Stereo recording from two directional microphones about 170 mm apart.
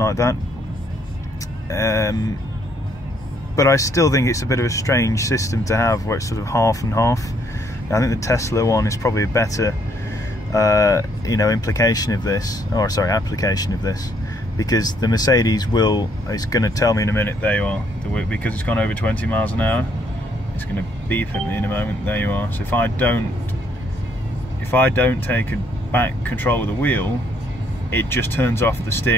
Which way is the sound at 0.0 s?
15° left (ahead or behind).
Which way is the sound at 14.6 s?
20° left (ahead or behind).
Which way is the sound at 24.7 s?
10° left (ahead or behind).